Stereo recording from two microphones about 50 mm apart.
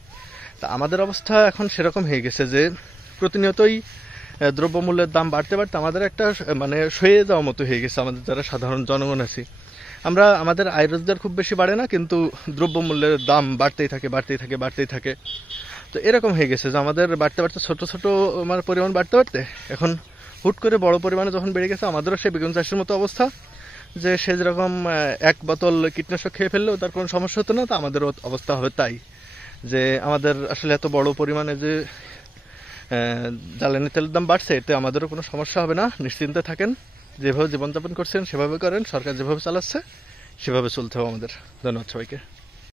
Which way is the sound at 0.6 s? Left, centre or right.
Left.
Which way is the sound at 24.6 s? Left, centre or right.
Left.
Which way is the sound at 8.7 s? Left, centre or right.
Left.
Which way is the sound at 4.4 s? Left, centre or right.
Centre.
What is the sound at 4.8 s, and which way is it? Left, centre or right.
A man's voice, left.